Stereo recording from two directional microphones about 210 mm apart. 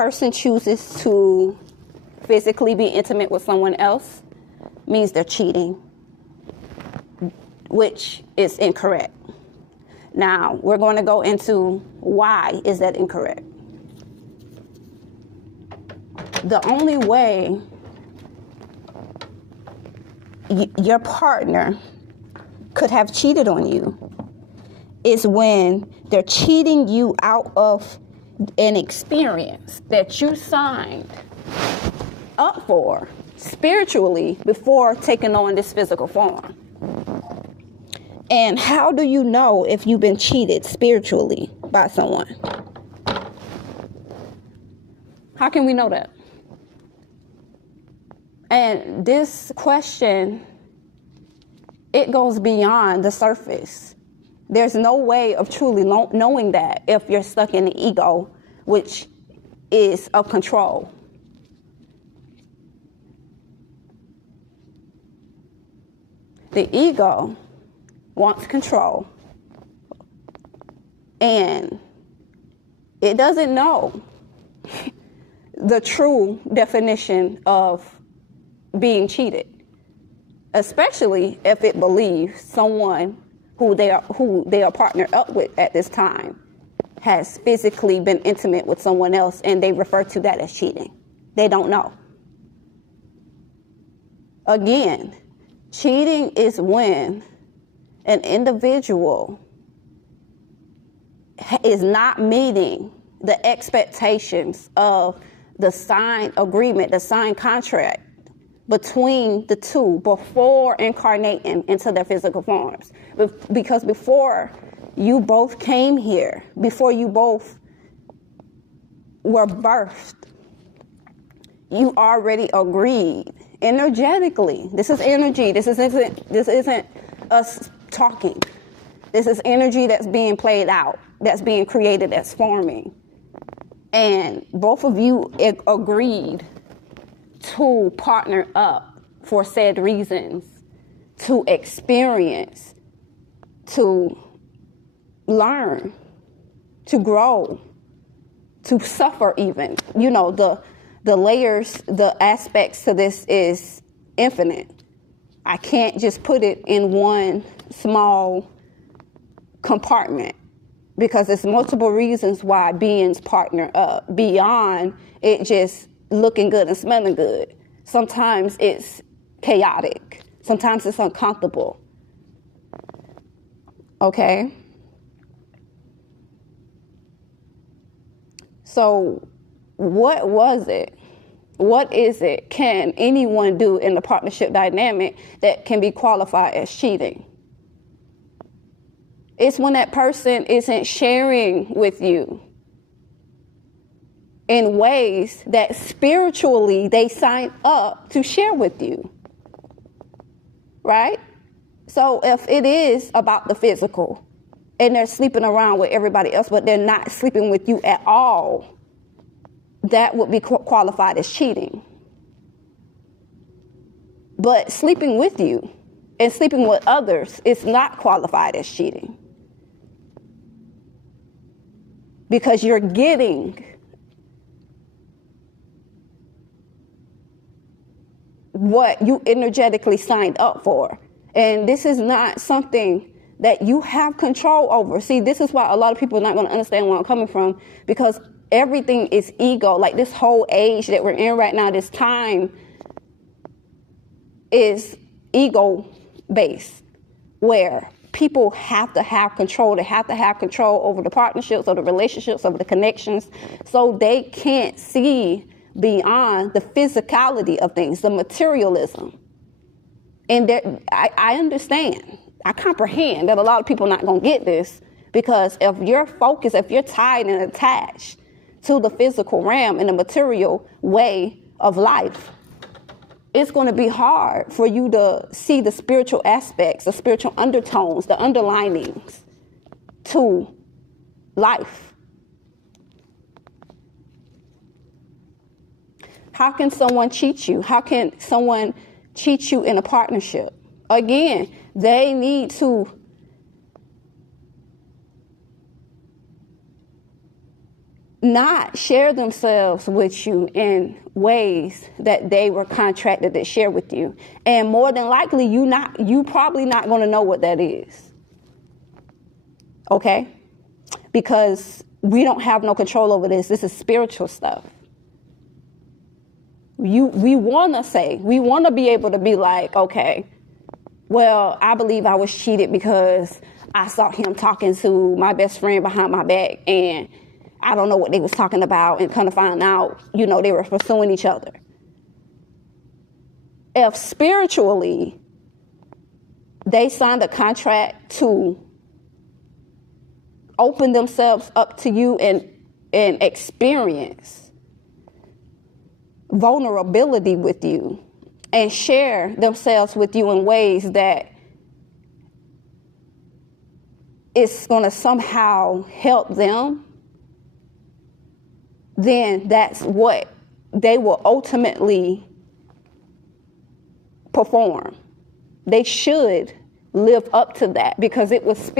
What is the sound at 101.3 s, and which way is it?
A woman's voice, 55° left (ahead or behind).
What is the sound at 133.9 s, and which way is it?
A woman's voice, 55° left (ahead or behind).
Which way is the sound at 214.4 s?
40° left (ahead or behind).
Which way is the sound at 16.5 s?
55° left (ahead or behind).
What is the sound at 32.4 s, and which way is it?
Speech, 50° left (ahead or behind).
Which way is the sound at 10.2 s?
50° left (ahead or behind).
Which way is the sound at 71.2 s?
55° left (ahead or behind).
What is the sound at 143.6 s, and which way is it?
A woman's voice, 40° left (ahead or behind).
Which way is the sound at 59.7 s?
55° left (ahead or behind).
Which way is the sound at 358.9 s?
40° left (ahead or behind).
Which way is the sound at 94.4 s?
50° left (ahead or behind).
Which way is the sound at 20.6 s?
60° left (ahead or behind).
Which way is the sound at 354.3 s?
40° left (ahead or behind).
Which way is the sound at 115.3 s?
50° left (ahead or behind).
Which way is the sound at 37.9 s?
50° left (ahead or behind).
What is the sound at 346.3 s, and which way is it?
A woman's voice, 40° left (ahead or behind).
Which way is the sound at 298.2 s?
40° left (ahead or behind).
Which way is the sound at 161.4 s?
40° left (ahead or behind).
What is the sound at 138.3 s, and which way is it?
A woman's voice, 50° left (ahead or behind).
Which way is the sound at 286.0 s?
45° left (ahead or behind).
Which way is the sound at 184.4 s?
35° left (ahead or behind).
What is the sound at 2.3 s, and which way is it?
Speech, 55° left (ahead or behind).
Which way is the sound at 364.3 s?
35° left (ahead or behind).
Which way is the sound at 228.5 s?
40° left (ahead or behind).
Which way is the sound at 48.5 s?
55° left (ahead or behind).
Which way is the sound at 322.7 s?
40° left (ahead or behind).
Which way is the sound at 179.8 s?
40° left (ahead or behind).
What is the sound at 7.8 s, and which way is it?
Speech, 55° left (ahead or behind).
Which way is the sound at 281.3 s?
35° left (ahead or behind).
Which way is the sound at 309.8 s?
35° left (ahead or behind).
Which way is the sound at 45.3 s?
50° left (ahead or behind).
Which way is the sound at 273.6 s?
45° left (ahead or behind).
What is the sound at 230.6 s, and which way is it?
Speech, 35° left (ahead or behind).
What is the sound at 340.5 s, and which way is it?
A woman's voice, 35° left (ahead or behind).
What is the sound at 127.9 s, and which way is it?
A woman's voice, 50° left (ahead or behind).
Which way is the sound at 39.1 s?
50° left (ahead or behind).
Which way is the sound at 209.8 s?
40° left (ahead or behind).